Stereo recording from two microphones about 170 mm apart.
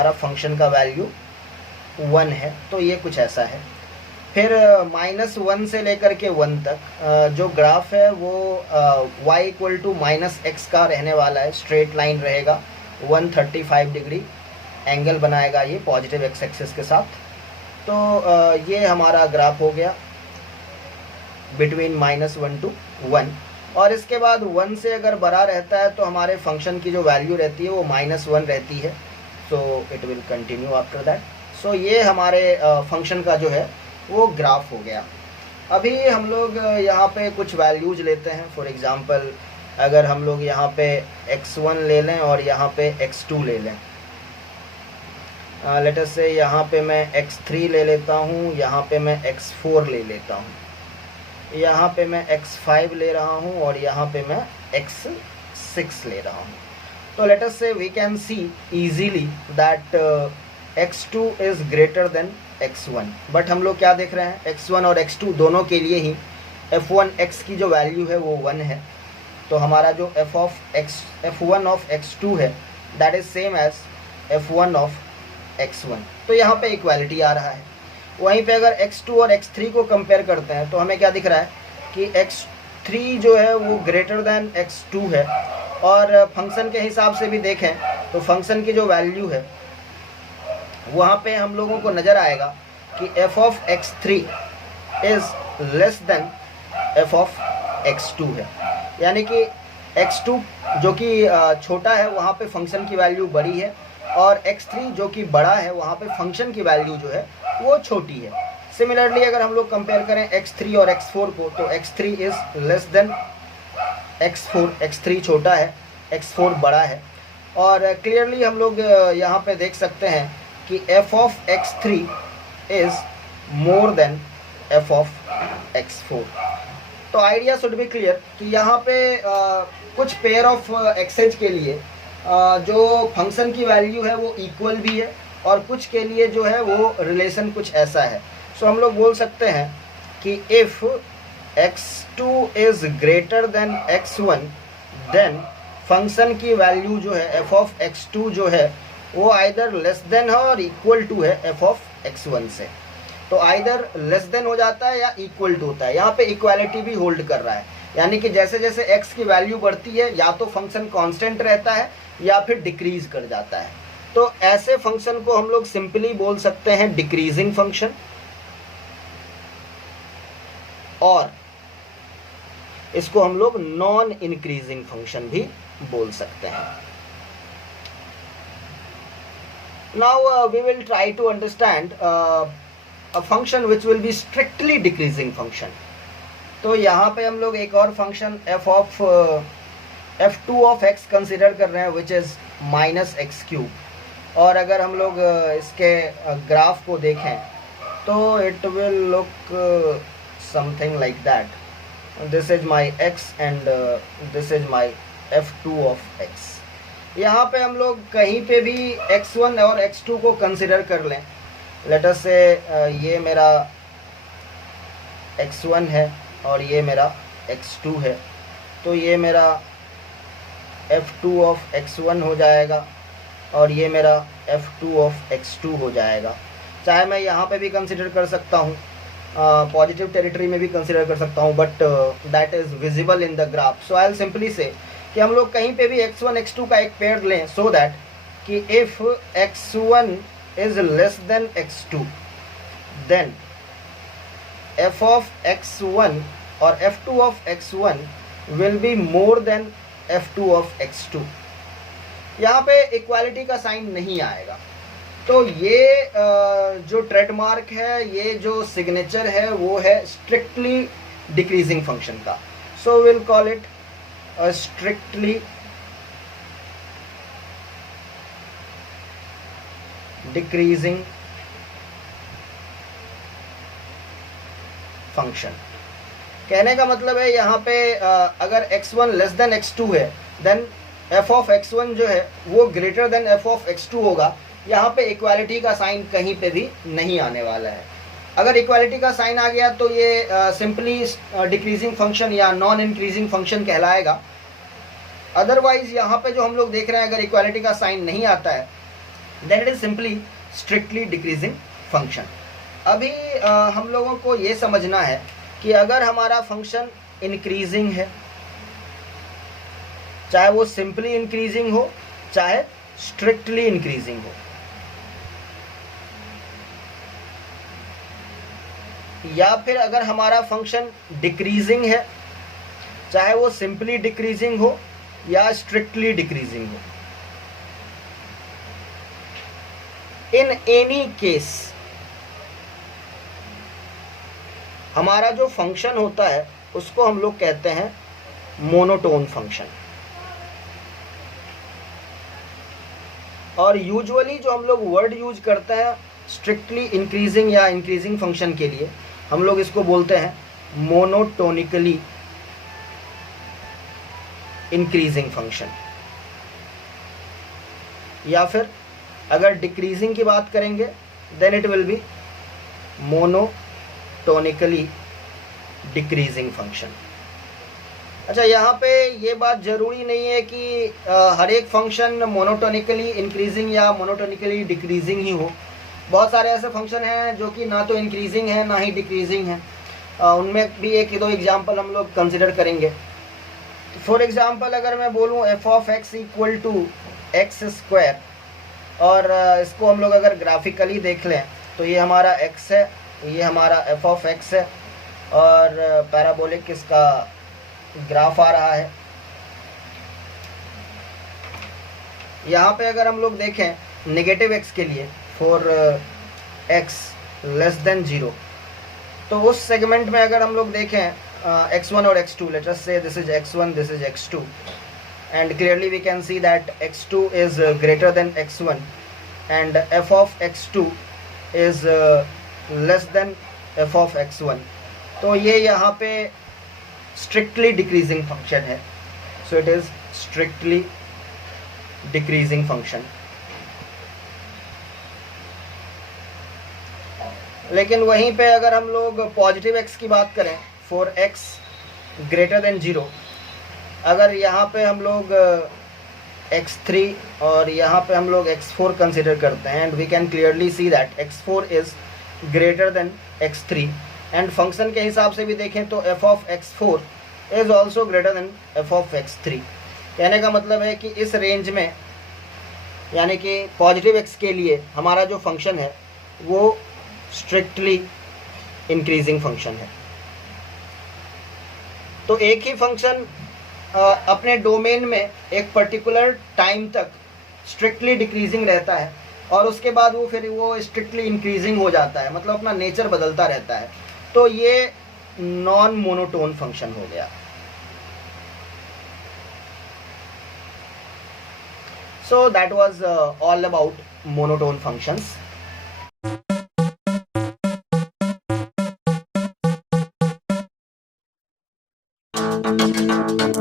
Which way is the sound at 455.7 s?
50° left (ahead or behind).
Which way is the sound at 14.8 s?
55° left (ahead or behind).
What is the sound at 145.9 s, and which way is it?
Speech, 50° left (ahead or behind).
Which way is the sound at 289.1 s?
40° left (ahead or behind).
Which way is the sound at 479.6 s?
40° left (ahead or behind).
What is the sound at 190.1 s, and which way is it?
Speech, 60° left (ahead or behind).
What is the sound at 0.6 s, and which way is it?
A man's voice, 55° left (ahead or behind).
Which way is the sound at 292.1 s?
40° left (ahead or behind).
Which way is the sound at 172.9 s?
40° left (ahead or behind).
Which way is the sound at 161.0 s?
40° left (ahead or behind).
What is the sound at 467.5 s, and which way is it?
Speech, 40° left (ahead or behind).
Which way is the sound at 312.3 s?
55° left (ahead or behind).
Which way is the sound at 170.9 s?
40° left (ahead or behind).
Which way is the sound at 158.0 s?
40° left (ahead or behind).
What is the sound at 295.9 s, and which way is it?
Speech, 45° left (ahead or behind).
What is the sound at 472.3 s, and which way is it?
Speech, 40° left (ahead or behind).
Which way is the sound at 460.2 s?
45° left (ahead or behind).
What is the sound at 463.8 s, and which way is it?
Speech, 35° left (ahead or behind).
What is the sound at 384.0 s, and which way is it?
A man's voice, 60° left (ahead or behind).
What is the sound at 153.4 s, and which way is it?
Speech, 40° left (ahead or behind).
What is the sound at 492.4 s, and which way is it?
A man's voice, 50° left (ahead or behind).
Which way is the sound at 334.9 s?
40° left (ahead or behind).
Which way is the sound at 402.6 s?
45° left (ahead or behind).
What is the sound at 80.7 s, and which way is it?
A man's voice, 50° left (ahead or behind).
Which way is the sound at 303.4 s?
45° left (ahead or behind).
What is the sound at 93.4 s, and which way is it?
A man's voice, 50° left (ahead or behind).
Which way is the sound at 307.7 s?
50° left (ahead or behind).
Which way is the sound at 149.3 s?
50° left (ahead or behind).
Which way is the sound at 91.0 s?
50° left (ahead or behind).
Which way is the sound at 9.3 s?
50° left (ahead or behind).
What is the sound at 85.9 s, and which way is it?
A man's voice, 50° left (ahead or behind).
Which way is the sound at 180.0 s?
40° left (ahead or behind).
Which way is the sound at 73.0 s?
55° left (ahead or behind).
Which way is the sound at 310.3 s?
55° left (ahead or behind).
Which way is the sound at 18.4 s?
50° left (ahead or behind).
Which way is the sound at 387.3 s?
60° left (ahead or behind).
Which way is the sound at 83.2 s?
50° left (ahead or behind).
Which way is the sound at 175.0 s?
40° left (ahead or behind).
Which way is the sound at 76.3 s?
45° left (ahead or behind).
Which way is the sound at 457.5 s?
45° left (ahead or behind).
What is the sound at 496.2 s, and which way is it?
Music, centre (ahead or behind).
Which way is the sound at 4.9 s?
50° left (ahead or behind).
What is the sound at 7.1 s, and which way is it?
Speech, 50° left (ahead or behind).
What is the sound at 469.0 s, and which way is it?
Speech, 35° left (ahead or behind).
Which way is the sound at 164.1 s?
35° left (ahead or behind).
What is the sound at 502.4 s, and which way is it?
Music, centre (ahead or behind).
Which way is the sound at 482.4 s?
40° left (ahead or behind).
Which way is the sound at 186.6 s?
45° left (ahead or behind).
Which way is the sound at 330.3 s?
40° left (ahead or behind).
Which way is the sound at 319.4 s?
60° left (ahead or behind).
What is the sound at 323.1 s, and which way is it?
Speech, 50° left (ahead or behind).